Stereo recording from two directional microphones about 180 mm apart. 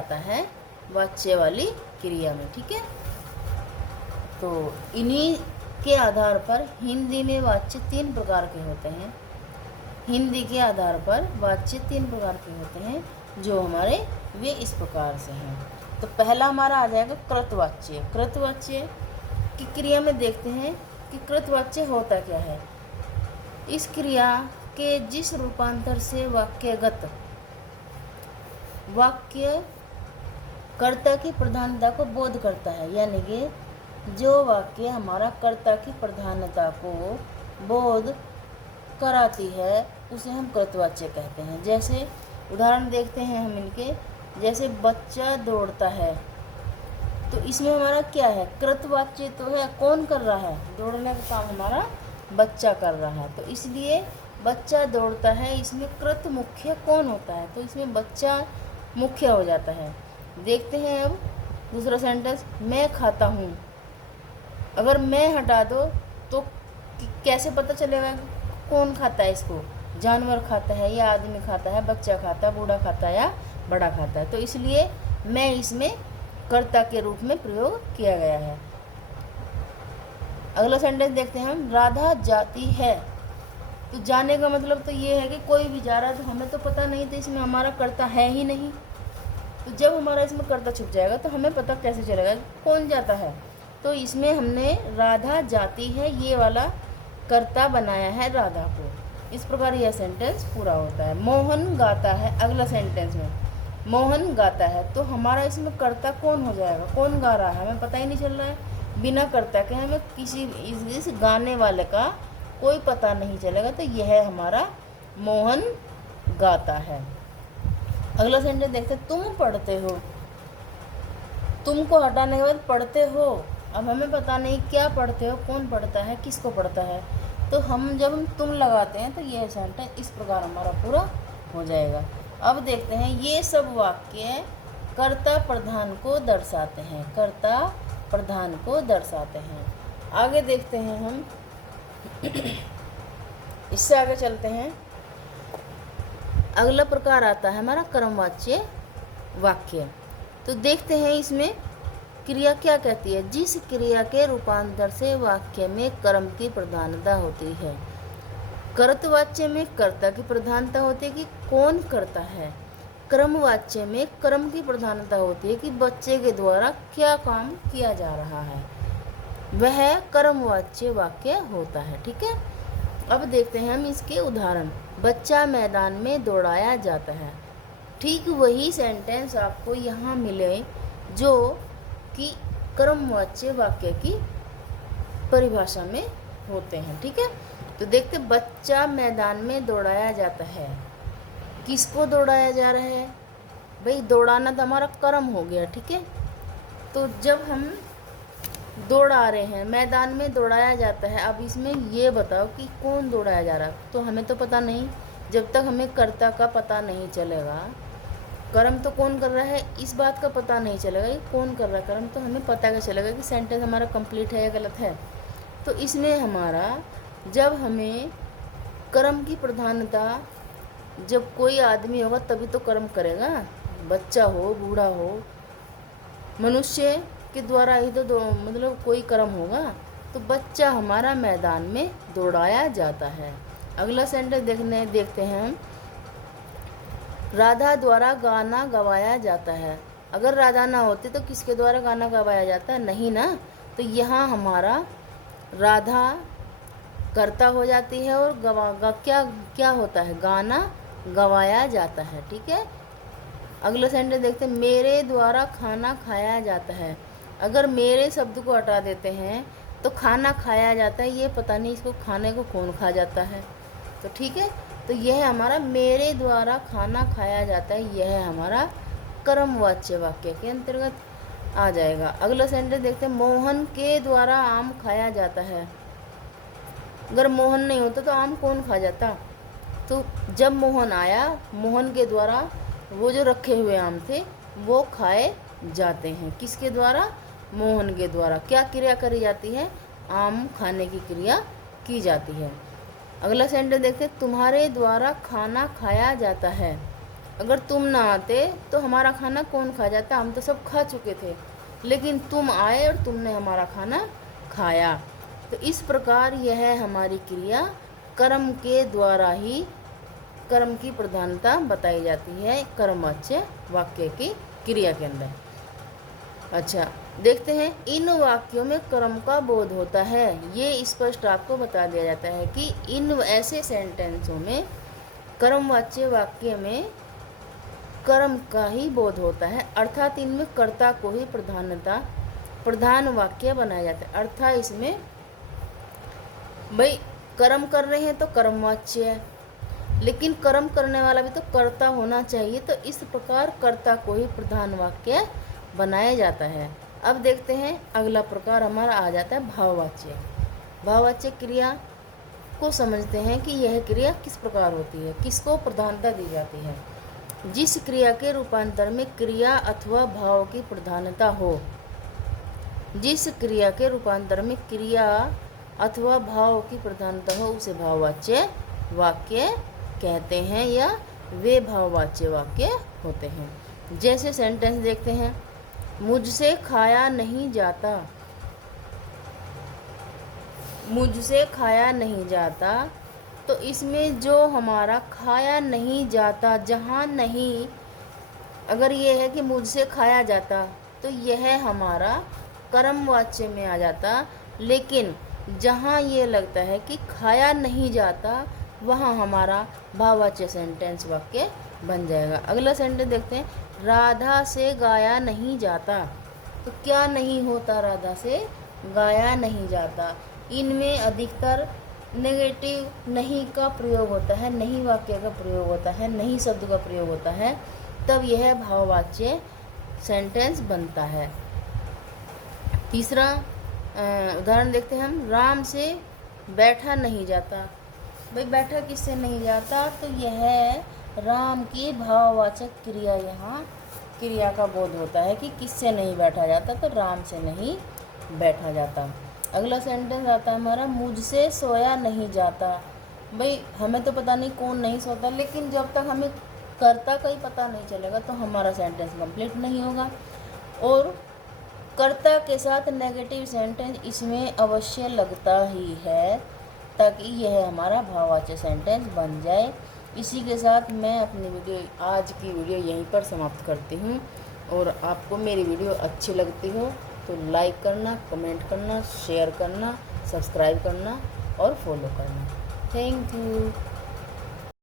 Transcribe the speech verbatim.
आता है वाच्य वाली क्रिया में। ठीक है, तो इन्हीं के आधार पर हिंदी में वाच्य तीन प्रकार के होते हैं। हिंदी के आधार पर वाच्य तीन प्रकार के होते हैं जो हमारे वे इस प्रकार से हैं। तो पहला हमारा आ जाएगा कृतवाच्य। कृतवाच्य की क्रिया में देखते हैं कि कृतवाच्य होता क्या है। इस क्रिया के जिस रूपांतर से वाक्यगत वाक्य कर्ता की प्रधानता को बोध करता है, यानी कि जो वाक्य हमारा कर्ता की प्रधानता को बोध कराती है उसे हम कृतवाच्य कहते हैं। जैसे उदाहरण देखते हैं हम इनके, जैसे बच्चा दौड़ता है, तो इसमें हमारा क्या है, कृतवाच्य तो है, कौन कर रहा है, दौड़ने का काम हमारा बच्चा कर रहा है, तो इसलिए बच्चा दौड़ता है, इसमें कृत मुख्य कौन होता है, तो इसमें बच्चा मुख्य हो जाता है। देखते हैं अब दूसरा सेंटेंस, मैं खाता हूँ। अगर मैं हटा दो तो कैसे पता चलेगा कौन खाता है इसको, जानवर खाता है या आदमी खाता है, बच्चा खाता है, बूढ़ा खाता है या बड़ा खाता है, तो इसलिए मैं इसमें कर्ता के रूप में प्रयोग किया गया है। अगला सेंटेंस देखते हैं हम, राधा जाती है। तो जाने का मतलब तो ये है कि कोई भी जा रहा है, तो हमें तो पता नहीं, तो इसमें हमारा कर्ता है ही नहीं। तो जब हमारा इसमें कर्ता छुप जाएगा तो हमें पता कैसे चलेगा कौन जाता है, तो इसमें हमने राधा जाती है ये वाला कर्ता बनाया है राधा को। इस प्रकार यह सेंटेंस पूरा होता है। मोहन गाता है, अगला सेंटेंस में मोहन गाता है, तो हमारा इसमें कर्ता कौन हो जाएगा, कौन गा रहा है, हमें पता ही नहीं चल रहा है। बिना कर्ता के हमें किसी इस, इस गाने वाले का कोई पता नहीं चलेगा, तो यह हमारा मोहन गाता है। अगला सेंटेंस देखते हैं, तुम पढ़ते हो। तुम को हटाने के बाद पढ़ते हो, अब हमें पता नहीं क्या पढ़ते हो, कौन पढ़ता है, किसको पढ़ता है, तो हम जब हम तुम लगाते हैं तो यह सेंटेंस इस प्रकार हमारा पूरा हो जाएगा। अब देखते हैं, ये सब वाक्य कर्ता प्रधान को दर्शाते हैं, कर्ता प्रधान को दर्शाते हैं। आगे देखते हैं हम, इससे आगे चलते हैं। अगला प्रकार आता है हमारा कर्मवाच्य वाक्य। तो देखते हैं इसमें क्रिया क्या कहती है, जिस क्रिया के रूपांतर से वाक्य में कर्म की प्रधानता होती है। कर्तवाच्य में कर्ता की प्रधानता होती है कि कौन करता है, क्रमवाच्य में कर्म की प्रधानता होती है कि बच्चे के द्वारा क्या काम किया जा रहा है, वह कर्मवाच्य वाक्य होता है। ठीक है, अब देखते हैं हम इसके उदाहरण। बच्चा मैदान में दौड़ाया जाता है, ठीक वही सेंटेंस आपको यहाँ मिले जो कि कर्मवाच्य वाक्य की परिभाषा में होते हैं। ठीक है, तो देखते, बच्चा मैदान में दौड़ाया जाता है, किसको दौड़ाया जा रहा है, भाई दौड़ाना तो हमारा कर्म हो गया। ठीक है, तो जब हम दौड़ा रहे हैं, मैदान में दौड़ाया जाता है, अब इसमें ये बताओ कि कौन दौड़ाया जा रहा है, तो हमें तो पता नहीं, जब तक हमें कर्ता का पता नहीं चलेगा, कर्म तो कौन कर रहा है इस बात का पता नहीं चलेगा, ये कौन कर रहा है कर्म, तो हमें पता क्या चलेगा कि सेंटेंस हमारा कंप्लीट है या गलत है। तो इसमें हमारा जब हमें कर्म की प्रधानता, जब कोई आदमी होगा तभी तो कर्म करेगा, बच्चा हो, बूढ़ा हो, मनुष्य के द्वारा ही तो मतलब कोई कर्म होगा। तो बच्चा हमारा मैदान में दौड़ाया जाता है। अगला सेंटेंस देखने देखते हैं हम, राधा द्वारा गाना गवाया जाता है। अगर राधा ना होती तो किसके द्वारा गाना गवाया जाता है, नहीं ना, तो यहाँ हमारा राधा कर्ता हो जाती है और गवा ग, क्या क्या होता है, गाना गवाया जाता है। ठीक है, अगला सेंटेंस देखते हैं, मेरे द्वारा खाना खाया जाता है। अगर मेरे शब्द को हटा देते हैं तो खाना खाया जाता है, ये पता नहीं इसको खाने को कौन खा जाता है। तो ठीक है, तो यह है हमारा मेरे द्वारा खाना खाया जाता है, यह है हमारा कर्मवाच्य वाक्य के अंतर्गत आ जाएगा। अगला सेंटेंस देखते हैं, मोहन के द्वारा आम खाया जाता है। अगर मोहन नहीं होता तो आम कौन खा जाता? तो जब मोहन आया, मोहन के द्वारा वो जो रखे हुए आम थे वो खाए जाते हैं। किसके द्वारा? मोहन के द्वारा। क्या क्रिया करी जाती है? आम खाने की क्रिया की जाती है। अगला सेंटेंस देखते हैं, तुम्हारे द्वारा खाना खाया जाता है। अगर तुम ना आते तो हमारा खाना कौन खा जाता? हम तो सब खा चुके थे, लेकिन तुम आए और तुमने हमारा खाना खाया। तो इस प्रकार यह हमारी क्रिया कर्म के द्वारा ही कर्म की प्रधानता बताई जाती है कर्मवाच्य वाक्य की क्रिया के अंदर। अच्छा, देखते हैं, इन वाक्यों में कर्म का बोध होता है। ये स्पष्ट आपको बता दिया जाता है कि इन ऐसे सेंटेंसों में कर्मवाच्य वाक्य में कर्म का ही बोध होता है, अर्थात इनमें कर्ता को ही प्रधानता प्रधान वाक्य बनाया जाता है। अर्थात इसमें भाई कर्म कर रहे हैं तो कर्मवाच्य है, लेकिन कर्म करने वाला भी तो कर्ता होना चाहिए। तो इस प्रकार कर्ता को ही प्रधान वाक्य बनाया जाता है। अब देखते हैं अगला प्रकार हमारा आ जाता है भाववाच्य। भाववाच्य क्रिया को समझते हैं कि यह क्रिया किस प्रकार होती है, किसको प्रधानता दी जाती है। जिस क्रिया के रूपांतर में क्रिया अथवा भाव की प्रधानता हो, जिस क्रिया के रूपांतर में क्रिया अथवा भाव की प्रधानता हो उसे भाववाच्य वाक्य कहते हैं, या वे भाववाच्य वाक्य होते हैं। जैसे सेंटेंस देखते हैं, मुझसे खाया नहीं जाता। मुझसे खाया नहीं जाता, तो इसमें जो हमारा खाया नहीं जाता, जहाँ नहीं, अगर ये है कि मुझसे खाया जाता तो यह हमारा कर्मवाच्य में आ जाता। लेकिन जहाँ ये लगता है कि खाया नहीं जाता, वहाँ हमारा भाववाच्य सेंटेंस वाक्य बन जाएगा। अगला सेंटेंस देखते हैं, राधा से गाया नहीं जाता। तो क्या नहीं होता? राधा से गाया नहीं जाता। इनमें अधिकतर नेगेटिव नहीं का प्रयोग होता है, नहीं वाक्य का प्रयोग होता है, नहीं शब्द का प्रयोग होता है, तब यह भाववाच्य सेंटेंस बनता है। तीसरा उदाहरण देखते हैं हम, राम से बैठा नहीं जाता। भाई बैठा किससे नहीं जाता? तो यह राम की भाववाचक क्रिया, यहाँ क्रिया का बोध होता है कि किससे नहीं बैठा जाता, तो राम से नहीं बैठा जाता। अगला सेंटेंस आता है हमारा, मुझसे सोया नहीं जाता। भाई हमें तो पता नहीं कौन नहीं सोता, लेकिन जब तक हमें कर्ता का ही पता नहीं चलेगा तो हमारा सेंटेंस कंप्लीट नहीं होगा। और कर्ता के साथ नेगेटिव सेंटेंस इसमें अवश्य लगता ही है, ताकि यह हमारा भाववाच्य सेंटेंस बन जाए। इसी के साथ मैं अपनी वीडियो आज की वीडियो यहीं पर समाप्त करती हूँ। और आपको मेरी वीडियो अच्छी लगती हो तो लाइक करना, कमेंट करना, शेयर करना, सब्सक्राइब करना और फॉलो करना। Thank you.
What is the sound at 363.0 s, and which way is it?
A woman's voice, 55° left (ahead or behind).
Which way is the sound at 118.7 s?
25° left (ahead or behind).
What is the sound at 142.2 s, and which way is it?
A woman's voice, 25° left (ahead or behind).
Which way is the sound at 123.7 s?
40° left (ahead or behind).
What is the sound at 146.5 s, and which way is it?
A woman's voice, 65° left (ahead or behind).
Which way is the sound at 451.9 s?
30° left (ahead or behind).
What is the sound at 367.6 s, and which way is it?
A woman's voice, 55° left (ahead or behind).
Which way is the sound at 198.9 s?
55° left (ahead or behind).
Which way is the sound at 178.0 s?
55° left (ahead or behind).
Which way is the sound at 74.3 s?
50° left (ahead or behind).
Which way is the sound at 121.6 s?
25° left (ahead or behind).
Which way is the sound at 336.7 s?
55° left (ahead or behind).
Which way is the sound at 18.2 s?
40° left (ahead or behind).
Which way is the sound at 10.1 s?
45° left (ahead or behind).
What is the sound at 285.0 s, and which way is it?
A woman's voice, 50° left (ahead or behind).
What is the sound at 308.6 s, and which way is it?
A woman's voice, 55° left (ahead or behind).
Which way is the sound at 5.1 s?
35° left (ahead or behind).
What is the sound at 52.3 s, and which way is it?
A woman's voice, 45° left (ahead or behind).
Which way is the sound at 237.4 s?
60° left (ahead or behind).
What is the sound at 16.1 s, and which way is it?
A woman's voice, 20° left (ahead or behind).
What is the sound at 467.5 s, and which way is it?
A woman's voice, 35° left (ahead or behind).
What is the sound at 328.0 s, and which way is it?
A woman's voice, 60° left (ahead or behind).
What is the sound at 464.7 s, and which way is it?
A woman's voice, 50° left (ahead or behind).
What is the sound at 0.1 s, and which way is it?
A woman's voice, 50° left (ahead or behind).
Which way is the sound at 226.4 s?
55° left (ahead or behind).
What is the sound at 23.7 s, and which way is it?
A woman's voice, 50° left (ahead or behind).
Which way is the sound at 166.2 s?
65° left (ahead or behind).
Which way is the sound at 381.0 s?
45° left (ahead or behind).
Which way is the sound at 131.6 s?
25° left (ahead or behind).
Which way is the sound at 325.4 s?
55° left (ahead or behind).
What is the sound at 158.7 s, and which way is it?
A woman's voice, 65° left (ahead or behind).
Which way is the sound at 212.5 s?
60° left (ahead or behind).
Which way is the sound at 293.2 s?
55° left (ahead or behind).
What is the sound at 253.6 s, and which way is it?
A woman's voice, 60° left (ahead or behind).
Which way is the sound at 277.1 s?
55° left (ahead or behind).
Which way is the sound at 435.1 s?
30° left (ahead or behind).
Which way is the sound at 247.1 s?
60° left (ahead or behind).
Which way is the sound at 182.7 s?
55° left (ahead or behind).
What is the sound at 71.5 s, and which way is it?
A woman's voice, 45° left (ahead or behind).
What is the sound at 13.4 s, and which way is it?
A woman's voice, 35° left (ahead or behind).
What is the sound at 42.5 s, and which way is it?
A woman's voice, 40° left (ahead or behind).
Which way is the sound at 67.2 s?
45° left (ahead or behind).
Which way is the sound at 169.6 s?
65° left (ahead or behind).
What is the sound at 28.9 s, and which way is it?
A woman's voice, 50° left (ahead or behind).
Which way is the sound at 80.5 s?
40° left (ahead or behind).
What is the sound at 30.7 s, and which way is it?
A woman's voice, 40° left (ahead or behind).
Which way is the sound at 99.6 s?
45° left (ahead or behind).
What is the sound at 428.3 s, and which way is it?
A woman's voice, 55° left (ahead or behind).